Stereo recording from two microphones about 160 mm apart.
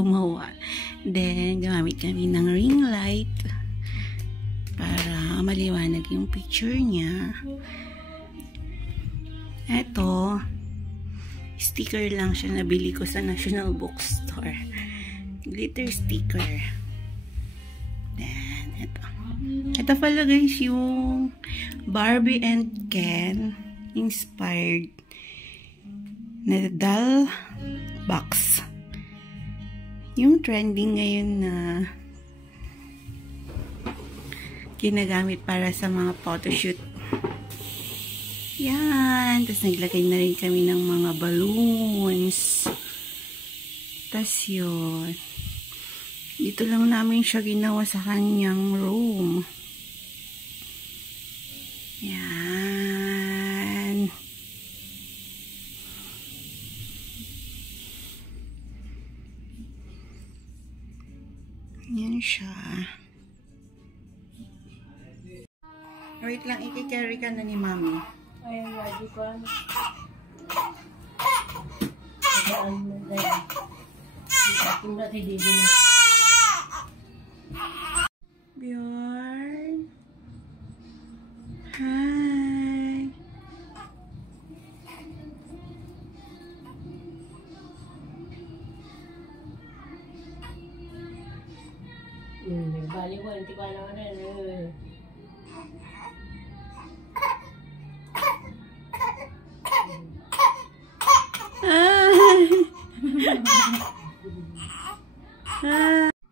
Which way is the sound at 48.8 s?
5° right (ahead or behind).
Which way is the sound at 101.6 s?
40° right (ahead or behind).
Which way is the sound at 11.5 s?
5° left (ahead or behind).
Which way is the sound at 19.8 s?
10° left (ahead or behind).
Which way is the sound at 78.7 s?
85° right.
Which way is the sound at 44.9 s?
5° left (ahead or behind).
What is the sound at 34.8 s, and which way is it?
Speech, 10° left (ahead or behind).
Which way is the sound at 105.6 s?
40° right (ahead or behind).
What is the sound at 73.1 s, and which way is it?
Speech, 15° left (ahead or behind).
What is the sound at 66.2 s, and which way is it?
A woman's voice, 65° right (ahead or behind).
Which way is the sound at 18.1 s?
5° left (ahead or behind).